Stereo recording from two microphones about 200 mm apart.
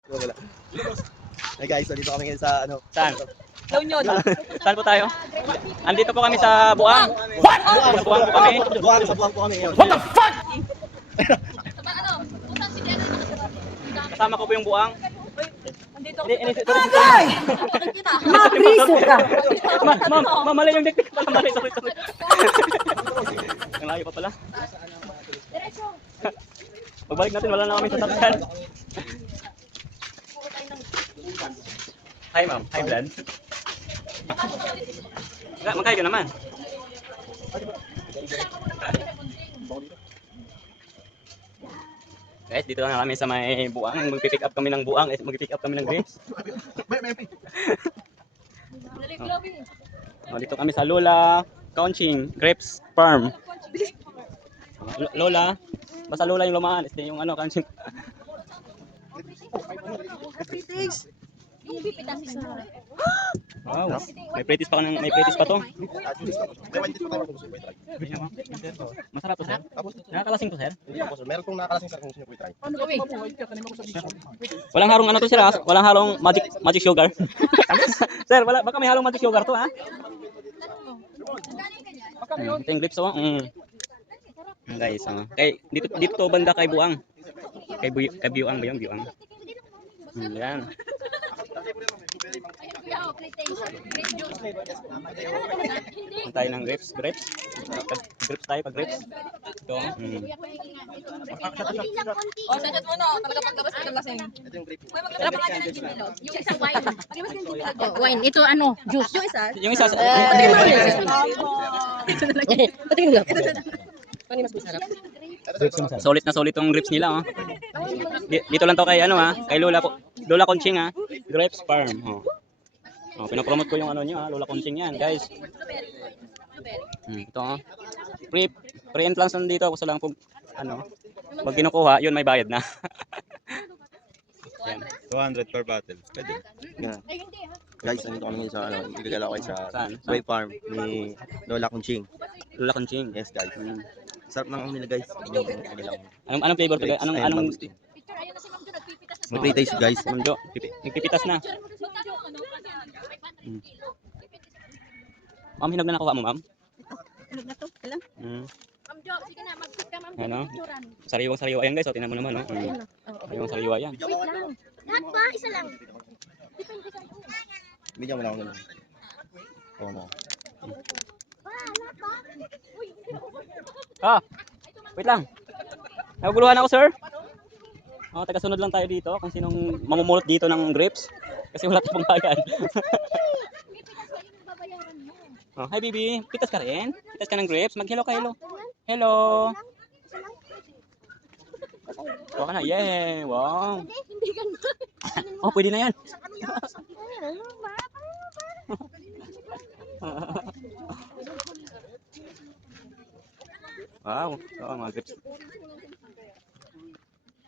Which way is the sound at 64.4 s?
50° left (ahead or behind).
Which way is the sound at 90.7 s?
55° left (ahead or behind).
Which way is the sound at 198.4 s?
20° right (ahead or behind).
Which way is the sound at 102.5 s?
55° left (ahead or behind).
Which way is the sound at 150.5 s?
50° right (ahead or behind).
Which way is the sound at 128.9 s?
20° right (ahead or behind).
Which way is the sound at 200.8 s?
20° right (ahead or behind).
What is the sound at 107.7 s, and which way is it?
Speech, 45° left (ahead or behind).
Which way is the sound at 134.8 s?
55° right (ahead or behind).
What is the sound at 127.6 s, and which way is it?
Chatter, 50° right (ahead or behind).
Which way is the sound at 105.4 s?
50° left (ahead or behind).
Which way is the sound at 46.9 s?
10° left (ahead or behind).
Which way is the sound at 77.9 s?
20° left (ahead or behind).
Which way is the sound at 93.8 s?
5° left (ahead or behind).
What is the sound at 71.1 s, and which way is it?
A man's voice, 30° left (ahead or behind).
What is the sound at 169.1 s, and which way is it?
Children playing, 60° left (ahead or behind).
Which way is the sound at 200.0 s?
20° right (ahead or behind).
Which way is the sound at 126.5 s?
60° right (ahead or behind).